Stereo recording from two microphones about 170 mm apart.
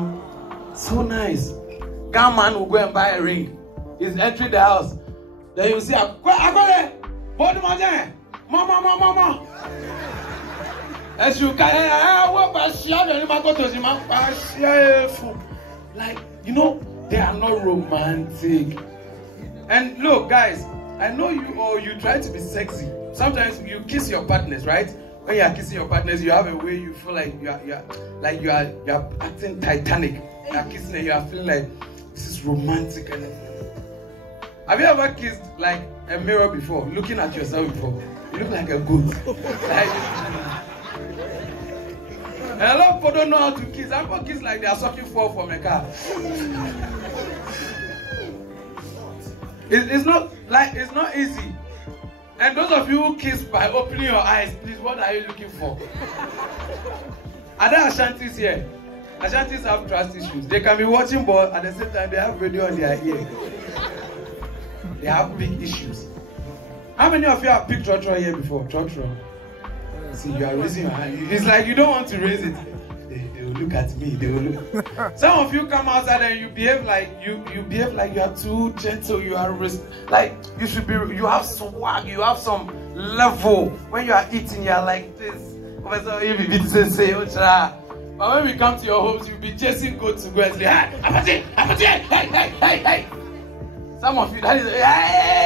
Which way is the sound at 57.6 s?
65° left (ahead or behind).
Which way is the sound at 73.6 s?
60° left (ahead or behind).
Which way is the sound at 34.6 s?
60° left (ahead or behind).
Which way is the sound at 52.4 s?
65° left (ahead or behind).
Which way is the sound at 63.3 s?
35° left (ahead or behind).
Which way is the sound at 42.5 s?
60° left (ahead or behind).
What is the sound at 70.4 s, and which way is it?
A man's voice, 55° left (ahead or behind).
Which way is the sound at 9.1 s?
45° left (ahead or behind).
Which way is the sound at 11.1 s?
35° left (ahead or behind).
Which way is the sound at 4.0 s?
30° left (ahead or behind).